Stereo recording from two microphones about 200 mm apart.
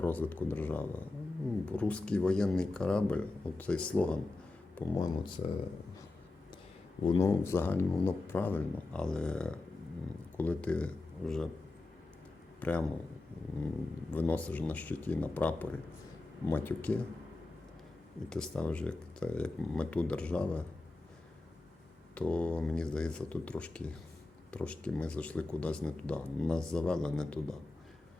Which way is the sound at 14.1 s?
10° left (ahead or behind).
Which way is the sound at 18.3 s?
5° left (ahead or behind).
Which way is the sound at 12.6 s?
5° left (ahead or behind).